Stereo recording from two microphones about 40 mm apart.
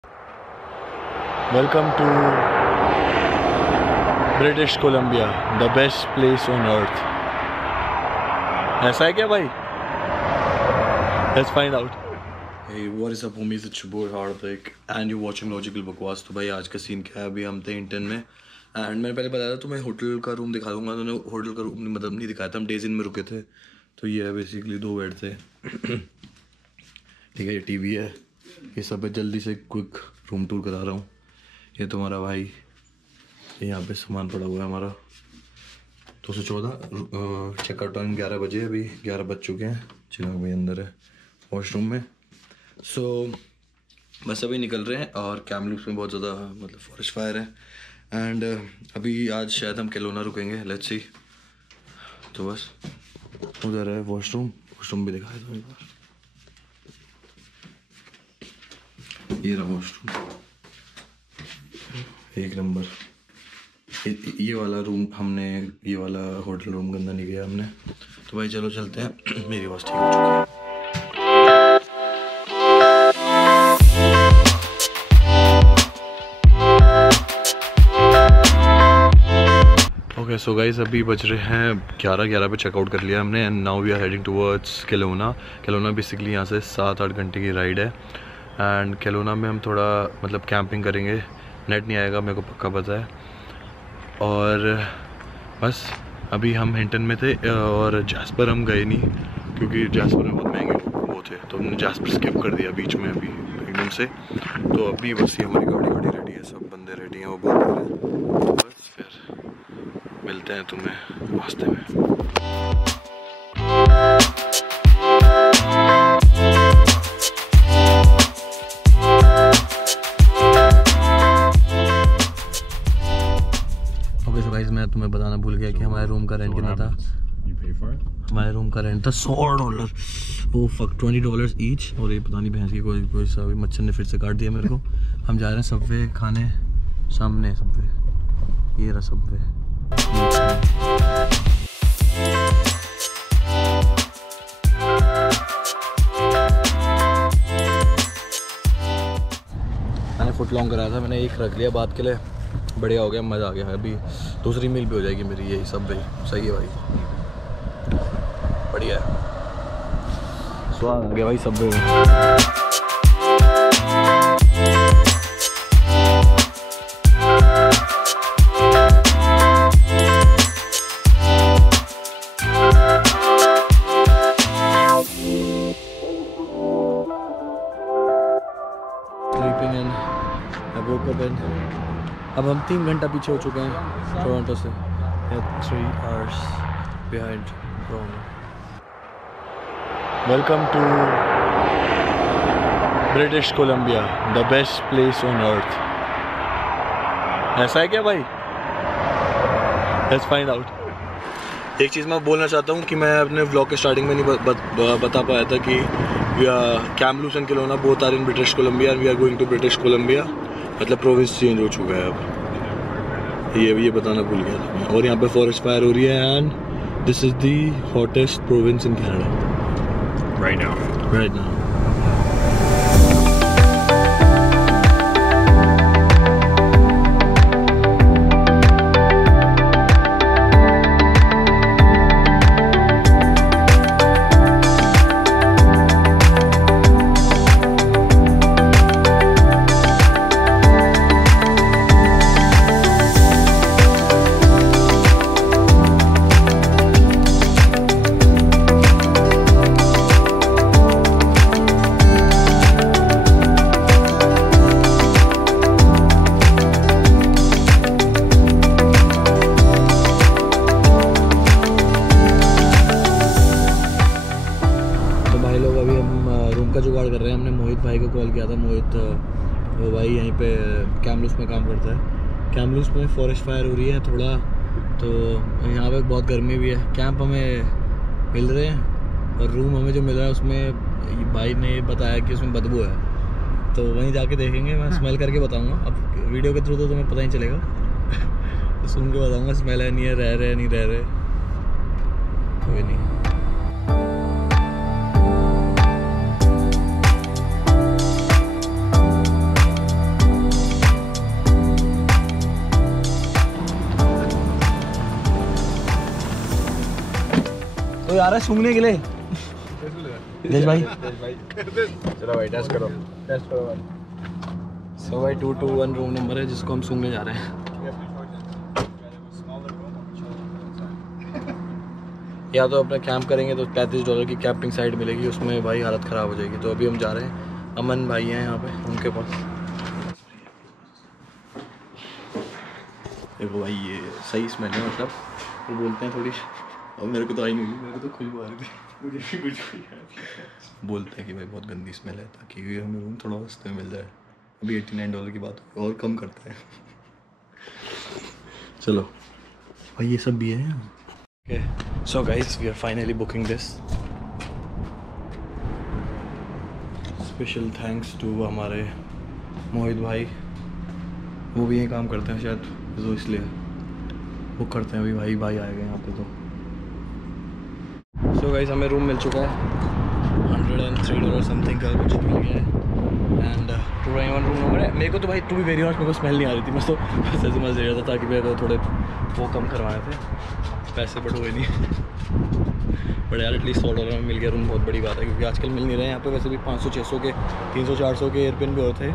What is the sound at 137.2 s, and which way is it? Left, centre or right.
Speech, left.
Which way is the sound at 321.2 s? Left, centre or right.
Centre.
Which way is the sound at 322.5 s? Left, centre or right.
Centre.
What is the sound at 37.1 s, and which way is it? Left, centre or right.
Speech, left.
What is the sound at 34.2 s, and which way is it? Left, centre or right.
Speech, left.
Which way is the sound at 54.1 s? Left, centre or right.
Left.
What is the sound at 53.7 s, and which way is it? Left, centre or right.
Speech, left.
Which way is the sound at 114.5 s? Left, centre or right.
Centre.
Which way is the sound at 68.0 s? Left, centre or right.
Centre.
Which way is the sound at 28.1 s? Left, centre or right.
Centre.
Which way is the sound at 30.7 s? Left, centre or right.
Left.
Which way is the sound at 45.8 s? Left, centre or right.
Left.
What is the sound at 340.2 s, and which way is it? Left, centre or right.
Speech, centre.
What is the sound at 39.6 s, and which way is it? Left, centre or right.
Speech, left.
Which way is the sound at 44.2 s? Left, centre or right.
Left.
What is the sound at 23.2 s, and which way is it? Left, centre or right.
Speech, centre.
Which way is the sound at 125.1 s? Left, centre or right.
Centre.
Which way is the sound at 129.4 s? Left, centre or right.
Left.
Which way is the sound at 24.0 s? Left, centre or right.
Left.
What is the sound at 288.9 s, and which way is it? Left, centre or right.
Speech, centre.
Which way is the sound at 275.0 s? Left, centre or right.
Centre.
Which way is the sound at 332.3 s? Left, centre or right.
Left.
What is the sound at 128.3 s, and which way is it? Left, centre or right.
Speech, centre.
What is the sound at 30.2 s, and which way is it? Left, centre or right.
Speech, left.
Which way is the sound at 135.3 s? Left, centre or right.
Centre.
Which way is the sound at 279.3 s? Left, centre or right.
Centre.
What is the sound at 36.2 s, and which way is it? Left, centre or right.
Speech, left.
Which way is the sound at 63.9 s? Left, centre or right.
Centre.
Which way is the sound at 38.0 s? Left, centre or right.
Left.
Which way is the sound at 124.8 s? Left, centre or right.
Centre.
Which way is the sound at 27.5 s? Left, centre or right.
Left.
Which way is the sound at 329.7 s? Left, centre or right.
Centre.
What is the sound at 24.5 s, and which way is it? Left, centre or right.
Speech, left.